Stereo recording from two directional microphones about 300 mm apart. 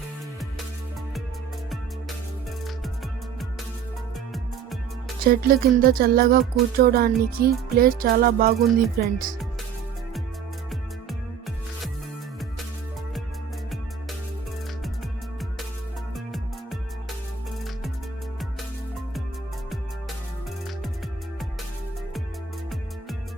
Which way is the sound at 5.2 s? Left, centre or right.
Right.